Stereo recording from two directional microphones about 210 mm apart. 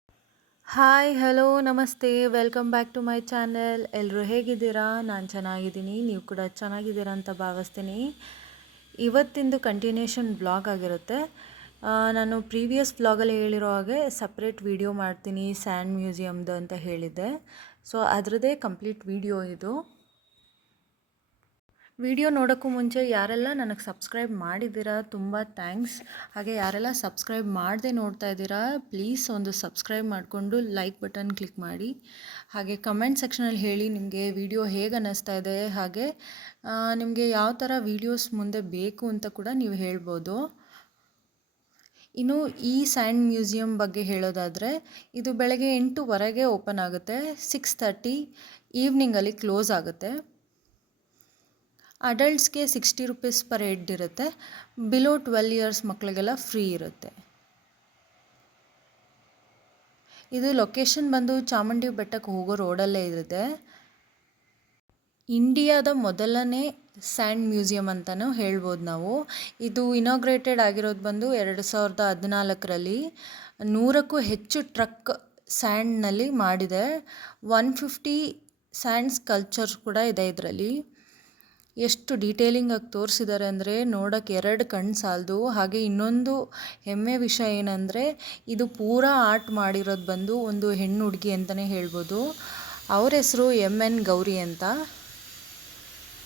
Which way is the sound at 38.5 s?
20° right (ahead or behind).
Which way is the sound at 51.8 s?
20° right (ahead or behind).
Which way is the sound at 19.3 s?
20° right (ahead or behind).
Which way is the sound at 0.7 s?
45° right (ahead or behind).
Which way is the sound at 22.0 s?
25° right (ahead or behind).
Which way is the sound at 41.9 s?
20° right (ahead or behind).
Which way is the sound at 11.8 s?
25° right (ahead or behind).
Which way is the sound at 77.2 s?
15° right (ahead or behind).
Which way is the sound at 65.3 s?
25° right (ahead or behind).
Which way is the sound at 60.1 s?
15° right (ahead or behind).